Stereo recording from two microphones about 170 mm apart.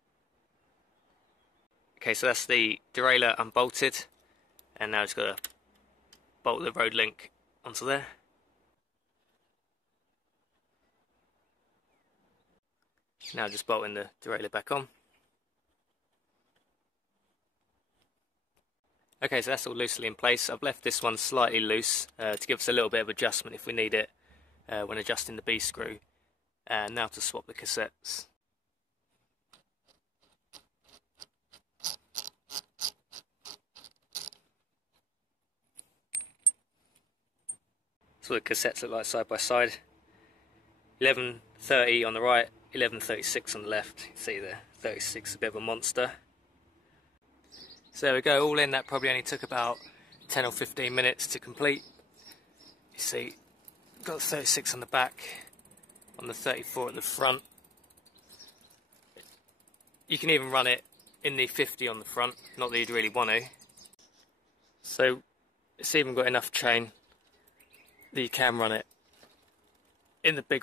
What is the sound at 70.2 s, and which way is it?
Speech, 10° left (ahead or behind).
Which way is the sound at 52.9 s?
Centre (ahead or behind).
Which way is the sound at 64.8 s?
5° left (ahead or behind).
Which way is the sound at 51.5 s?
10° left (ahead or behind).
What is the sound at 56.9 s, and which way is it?
Speech, 20° left (ahead or behind).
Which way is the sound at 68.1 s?
10° left (ahead or behind).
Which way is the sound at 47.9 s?
5° left (ahead or behind).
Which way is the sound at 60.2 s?
10° left (ahead or behind).